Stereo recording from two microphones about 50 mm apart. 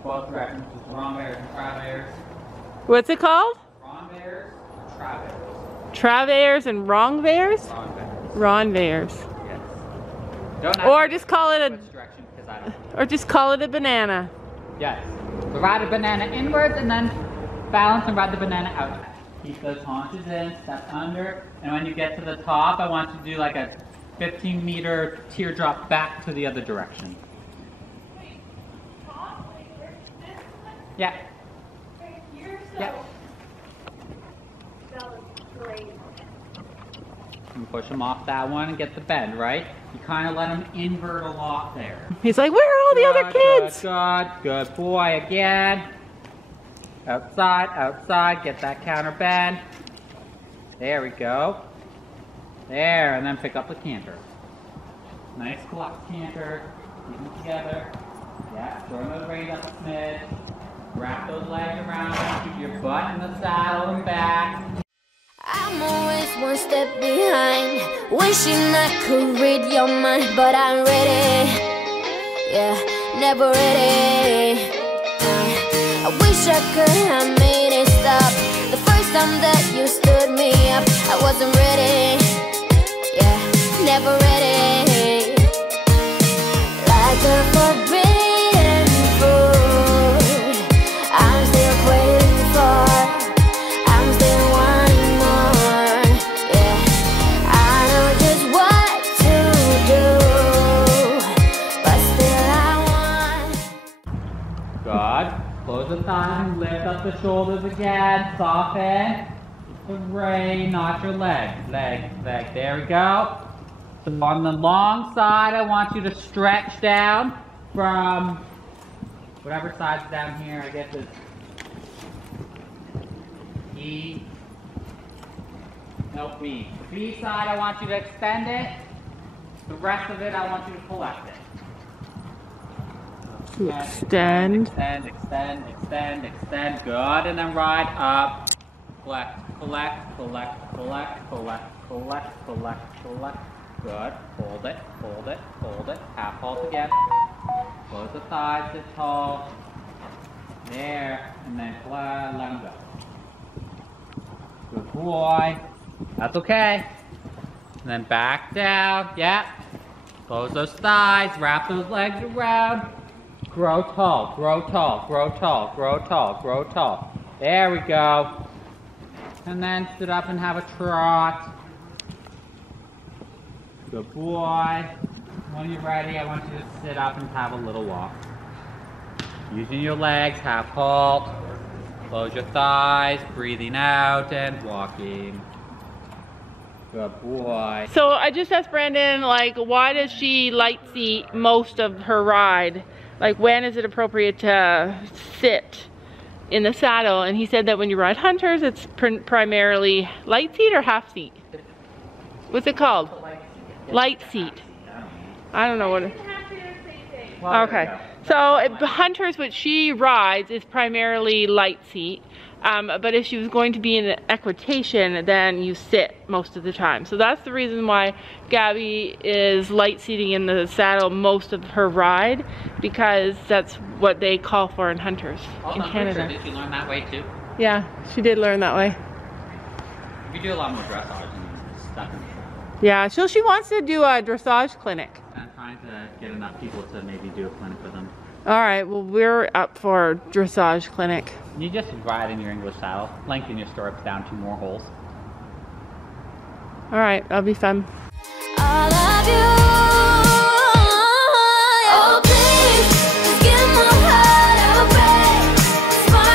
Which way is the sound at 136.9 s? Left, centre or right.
Right.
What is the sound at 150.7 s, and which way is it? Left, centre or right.
Speech, centre.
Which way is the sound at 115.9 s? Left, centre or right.
Right.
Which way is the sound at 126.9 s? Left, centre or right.
Left.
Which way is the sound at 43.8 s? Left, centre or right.
Left.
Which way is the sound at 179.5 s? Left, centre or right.
Right.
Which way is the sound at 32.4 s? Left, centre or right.
Centre.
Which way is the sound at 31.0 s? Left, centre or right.
Left.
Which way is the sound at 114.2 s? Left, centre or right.
Right.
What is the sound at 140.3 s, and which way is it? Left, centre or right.
Speech, centre.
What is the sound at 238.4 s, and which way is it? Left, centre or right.
Speech, centre.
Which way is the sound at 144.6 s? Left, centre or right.
Left.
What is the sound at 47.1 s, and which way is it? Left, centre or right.
Speech, left.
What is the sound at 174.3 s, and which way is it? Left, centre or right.
Speech, centre.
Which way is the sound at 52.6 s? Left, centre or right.
Left.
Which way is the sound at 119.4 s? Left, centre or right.
Centre.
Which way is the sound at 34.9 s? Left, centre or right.
Left.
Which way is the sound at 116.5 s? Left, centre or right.
Right.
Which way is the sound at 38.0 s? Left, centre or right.
Left.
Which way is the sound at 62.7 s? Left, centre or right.
Centre.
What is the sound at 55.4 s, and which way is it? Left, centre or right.
Speech, centre.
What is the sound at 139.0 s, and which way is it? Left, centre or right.
Speech, centre.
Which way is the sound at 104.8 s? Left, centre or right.
Left.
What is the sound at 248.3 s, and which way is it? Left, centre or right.
Music, centre.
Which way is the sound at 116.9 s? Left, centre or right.
Right.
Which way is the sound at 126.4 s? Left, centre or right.
Centre.